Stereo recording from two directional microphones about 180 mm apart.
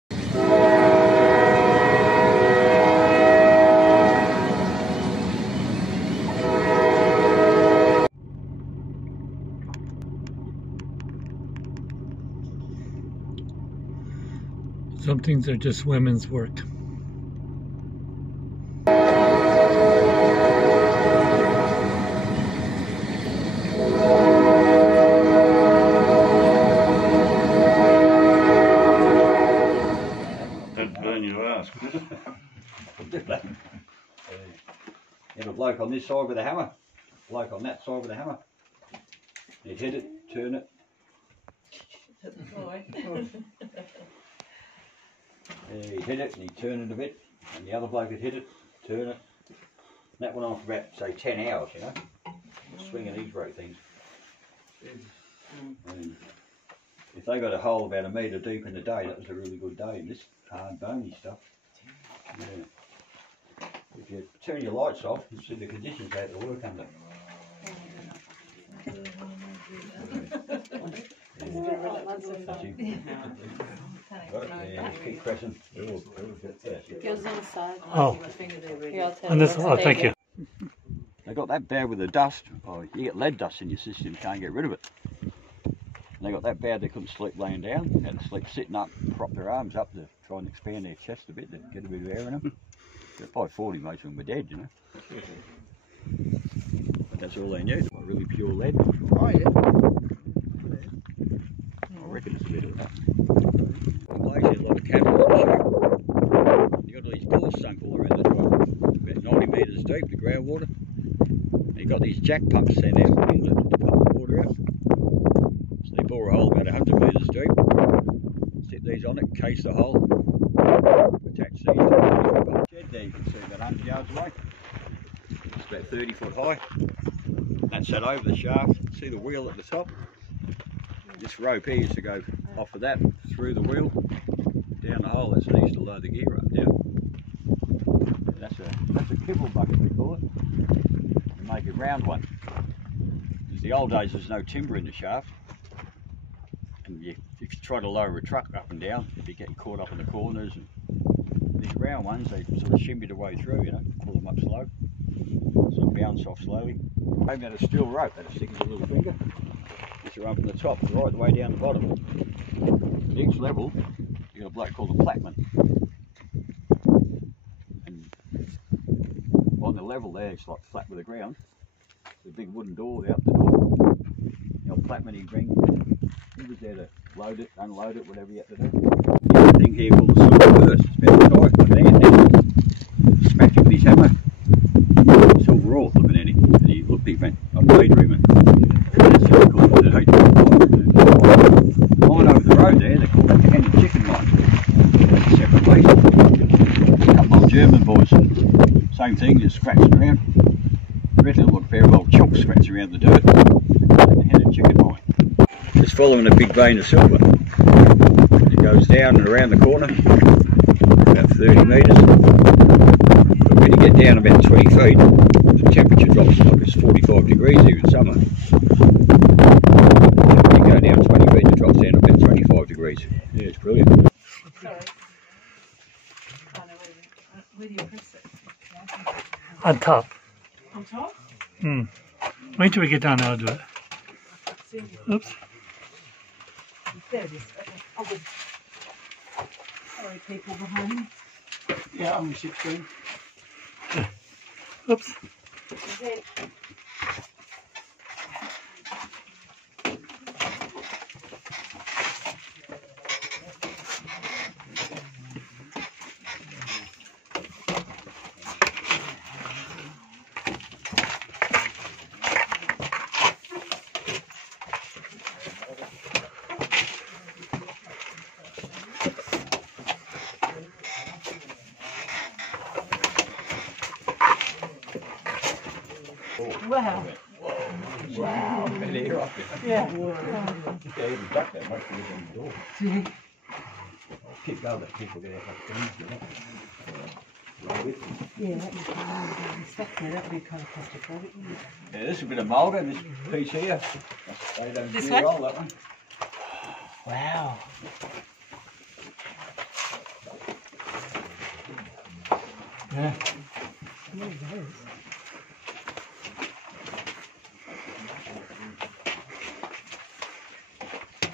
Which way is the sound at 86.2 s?
20° right (ahead or behind).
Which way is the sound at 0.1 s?
5° right (ahead or behind).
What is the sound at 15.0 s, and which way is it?
Speech, centre (ahead or behind).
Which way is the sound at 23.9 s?
Centre (ahead or behind).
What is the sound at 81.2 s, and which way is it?
Speech, 20° right (ahead or behind).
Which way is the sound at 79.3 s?
10° right (ahead or behind).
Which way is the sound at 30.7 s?
75° left (ahead or behind).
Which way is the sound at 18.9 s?
Centre (ahead or behind).